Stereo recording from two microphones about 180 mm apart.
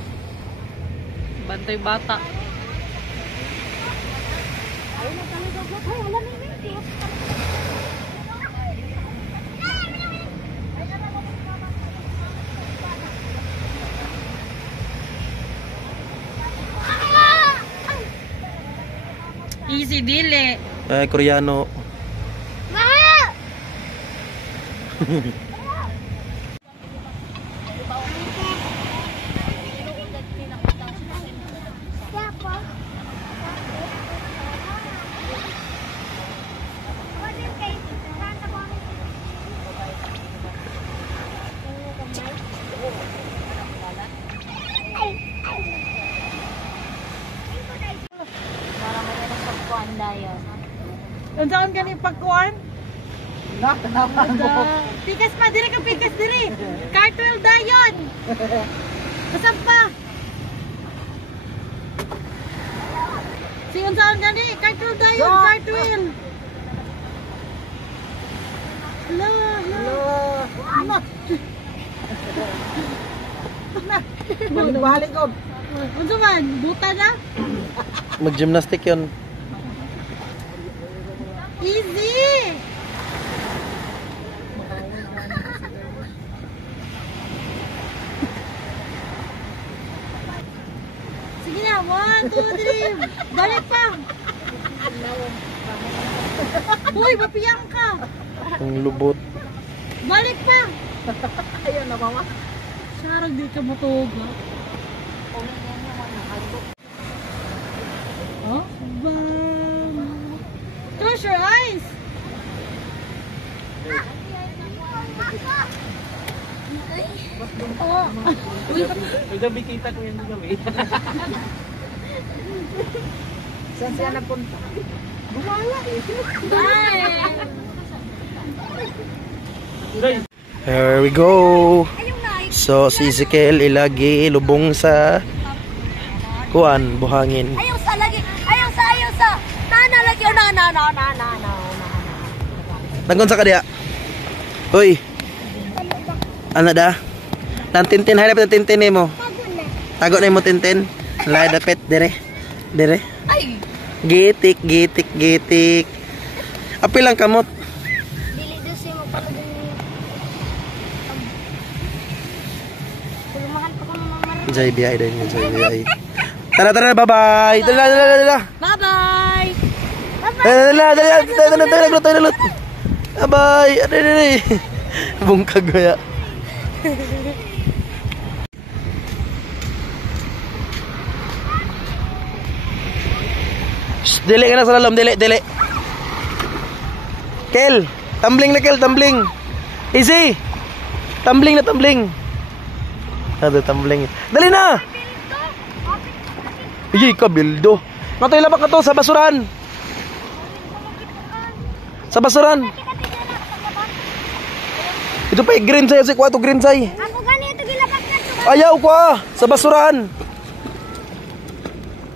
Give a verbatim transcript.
Bantay bata. Easy dili. Eh, Koreano. Unsaon gani pagkuan? Na, tanawa mo. Pikas pa diri ka pikas diri. Cartwheel dayon. Kasam pa. Si unsaon gani? Cartwheel dayon, cartwheel. La, la. Na. Na. Balik ko. Unsa man? Buta na? Mag-gymnastic 'yon. Easy! Sige na, one, two, three. Balik pa! Uy, mapiyang ka! Ang lubot. Balik pa! Ayun na, mama. Sarang di ka matuga. Oh, bam! Close your eyes! Oh! Gabi kita ko yan gabi. Saan siya napunta? Gumala eh! Bye! Here we go! So, si Ezekiel ilagi lubong sa kuan, buhangin. Ayaw sa lagi! Ayaw sa! Ayaw sa! Nana lagi! Na na na na na na Tanggon sa kadiya. Uy. Ano da? Nang tintin, harap na tintin mo. Tago na mo tintin. Lay dapet dire. Dire. Ay. Gitik, gitik, gitik. Apil lang kamot. Dili do si mo pala din. Tulumahan pa ko mama. Jay biay din, jay biay. Tara tara, bye-bye. Dala dala dala. Bye-bye. Dala dala dala dala dala. Bye. Ade ade. Bungkag ya. Dili ka na sa lalam, dili, dili. Kel, tumbling na Kel, tumbling. Easy. Tumbling na, tumbling. Ada tumbling. Dali na. Iyi ka bildo. Matoy labak na to sa basuran. Sa basuran. Ito pa green say, si kuha to green say. Ako ganito gilabak na to. Ayaw ko ah, sa basuran.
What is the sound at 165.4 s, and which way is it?
Turkey, 10° left (ahead or behind).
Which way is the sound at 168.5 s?
65° left (ahead or behind).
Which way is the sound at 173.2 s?
5° right (ahead or behind).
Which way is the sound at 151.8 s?
10° left (ahead or behind).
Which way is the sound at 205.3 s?
10° left (ahead or behind).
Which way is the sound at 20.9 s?
20° right (ahead or behind).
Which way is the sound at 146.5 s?
Centre (ahead or behind).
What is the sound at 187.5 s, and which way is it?
Speech, 15° left (ahead or behind).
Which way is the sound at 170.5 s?
10° left (ahead or behind).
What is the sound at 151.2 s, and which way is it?
Speech, 5° right (ahead or behind).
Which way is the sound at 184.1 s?
10° left (ahead or behind).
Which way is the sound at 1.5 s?
35° left (ahead or behind).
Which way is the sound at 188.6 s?
10° left (ahead or behind).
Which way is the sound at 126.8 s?
70° left (ahead or behind).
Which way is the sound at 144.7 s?
5° right (ahead or behind).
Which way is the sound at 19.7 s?
65° left (ahead or behind).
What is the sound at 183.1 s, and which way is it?
Waves, 70° left (ahead or behind).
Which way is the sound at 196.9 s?
10° left (ahead or behind).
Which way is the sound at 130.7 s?
5° left (ahead or behind).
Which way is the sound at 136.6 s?
10° left (ahead or behind).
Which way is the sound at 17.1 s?
10° left (ahead or behind).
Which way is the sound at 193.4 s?
10° left (ahead or behind).